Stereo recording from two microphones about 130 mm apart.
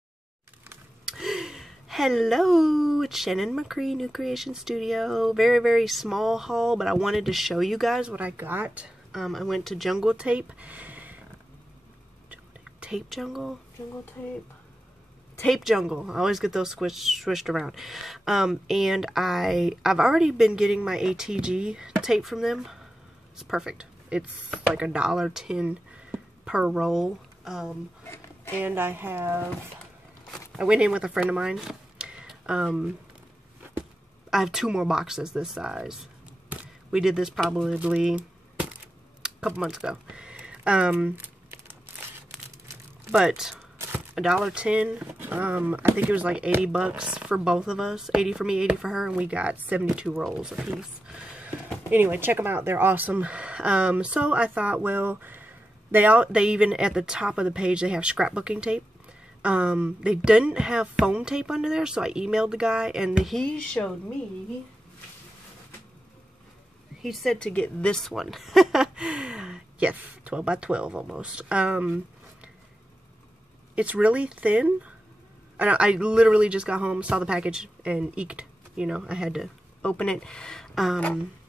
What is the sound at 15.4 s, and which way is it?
Speech, centre (ahead or behind).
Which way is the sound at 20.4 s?
5° right (ahead or behind).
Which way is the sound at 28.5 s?
15° right (ahead or behind).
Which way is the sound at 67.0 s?
Centre (ahead or behind).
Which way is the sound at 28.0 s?
20° left (ahead or behind).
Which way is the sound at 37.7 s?
10° right (ahead or behind).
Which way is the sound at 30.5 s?
5° right (ahead or behind).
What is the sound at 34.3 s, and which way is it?
Speech, 5° right (ahead or behind).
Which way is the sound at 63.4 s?
10° left (ahead or behind).